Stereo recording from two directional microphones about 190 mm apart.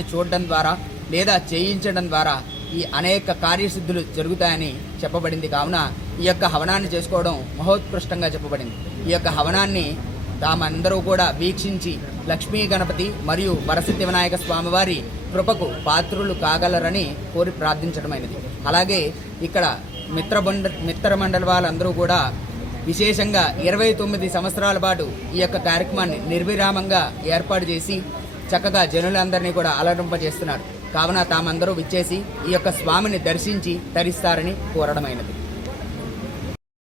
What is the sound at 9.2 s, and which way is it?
Speech, 10° left (ahead or behind).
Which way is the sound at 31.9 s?
40° left (ahead or behind).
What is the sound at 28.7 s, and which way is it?
A man's voice, 10° left (ahead or behind).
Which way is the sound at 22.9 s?
35° left (ahead or behind).